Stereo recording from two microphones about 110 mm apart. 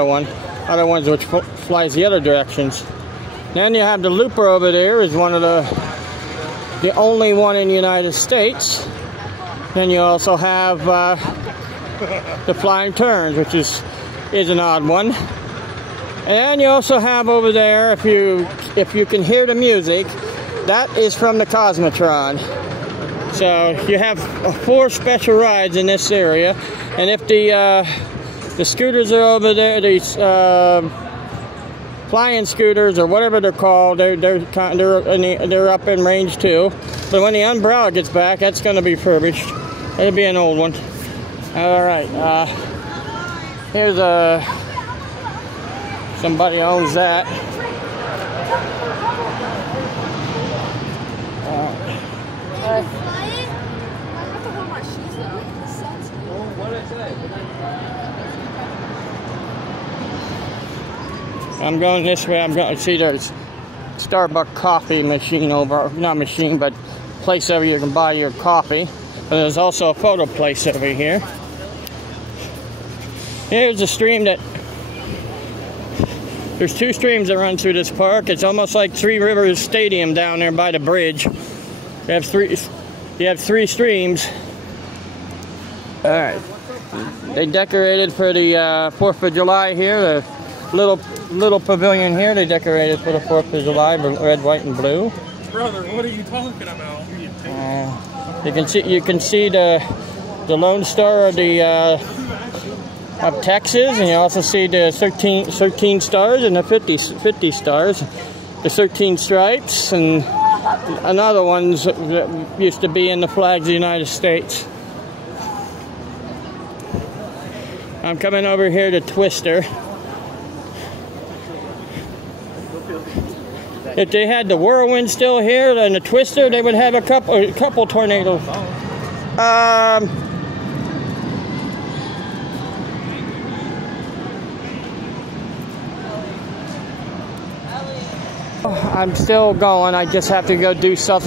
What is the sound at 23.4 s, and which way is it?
Speech, 90° left.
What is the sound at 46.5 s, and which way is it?
Speech, 40° left (ahead or behind).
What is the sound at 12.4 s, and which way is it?
Speech, 50° left (ahead or behind).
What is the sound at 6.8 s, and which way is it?
Speech, 40° left (ahead or behind).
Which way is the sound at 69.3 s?
55° left (ahead or behind).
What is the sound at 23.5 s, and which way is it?
Speech, 90° left.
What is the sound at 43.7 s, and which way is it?
Speech, 35° left (ahead or behind).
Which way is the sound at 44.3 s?
50° left (ahead or behind).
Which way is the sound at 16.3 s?
45° left (ahead or behind).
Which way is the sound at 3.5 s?
45° left (ahead or behind).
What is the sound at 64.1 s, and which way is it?
Speech, 30° left (ahead or behind).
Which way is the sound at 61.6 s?
85° left.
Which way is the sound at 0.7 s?
45° left (ahead or behind).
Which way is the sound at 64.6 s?
40° left (ahead or behind).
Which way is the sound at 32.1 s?
45° left (ahead or behind).